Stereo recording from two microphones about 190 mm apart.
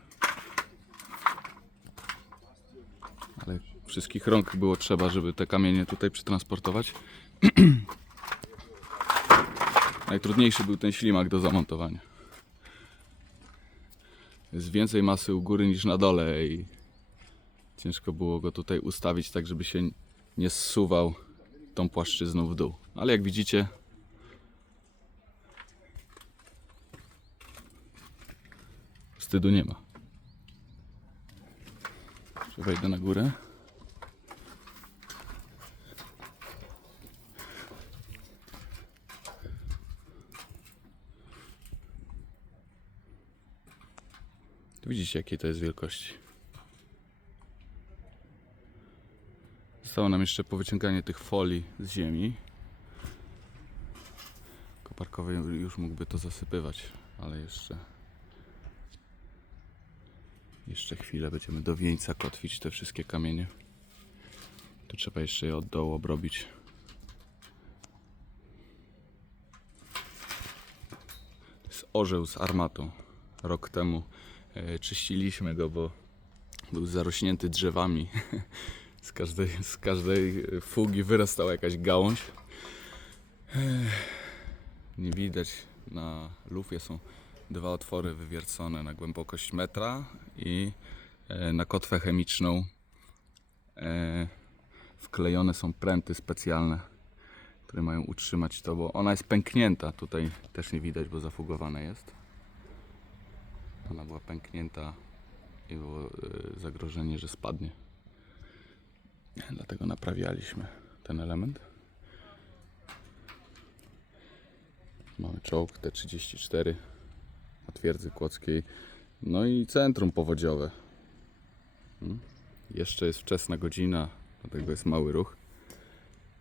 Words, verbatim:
Ale wszystkich rąk było trzeba, żeby te kamienie tutaj przetransportować. Najtrudniejszy był ten ślimak do zamontowania. Jest więcej masy u góry niż na dole i ciężko było go tutaj ustawić tak, żeby się nie zsuwał tą płaszczyzną w dół. Ale jak widzicie, wstydu nie ma. Wejdę na górę. Tu widzicie, jakiej to jest wielkości. Zostało nam jeszcze powyciąganie tych folii z ziemi. Koparkowy już mógłby to zasypywać, ale jeszcze jeszcze chwilę będziemy do wieńca kotwić te wszystkie kamienie. To trzeba jeszcze je od dołu obrobić. To jest orzeł z armatą. Rok temu e, czyściliśmy go, bo był zarośnięty drzewami. Z każdej, z każdej fugi wyrastała jakaś gałąź. Nie widać, na lufie są dwa otwory wywiercone na głębokość metra i na kotwę chemiczną wklejone są pręty specjalne, które mają utrzymać to, bo ona jest pęknięta. Tutaj też nie widać, bo zafugowana jest. Ona była pęknięta i było zagrożenie, że spadnie. Dlatego naprawialiśmy ten element. Mamy czołg T trzydzieści cztery na twierdzy kłodzkiej. No i centrum powodziowe. Hmm. Jeszcze jest wczesna godzina, dlatego jest mały ruch.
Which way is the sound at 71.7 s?
Centre (ahead or behind).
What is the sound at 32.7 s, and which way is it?
Speech, centre (ahead or behind).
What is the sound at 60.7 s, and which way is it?
Speech, 5° left (ahead or behind).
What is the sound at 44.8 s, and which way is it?
Speech, centre (ahead or behind).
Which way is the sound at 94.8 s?
20° left (ahead or behind).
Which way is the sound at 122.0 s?
10° left (ahead or behind).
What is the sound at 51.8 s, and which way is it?
Speech, 15° right (ahead or behind).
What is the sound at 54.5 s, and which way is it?
Speech, centre (ahead or behind).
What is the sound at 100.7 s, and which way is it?
Speech, 10° right (ahead or behind).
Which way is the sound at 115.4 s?
20° left (ahead or behind).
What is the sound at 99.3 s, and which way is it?
Speech, 5° left (ahead or behind).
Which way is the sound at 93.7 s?
5° left (ahead or behind).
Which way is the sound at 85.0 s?
10° left (ahead or behind).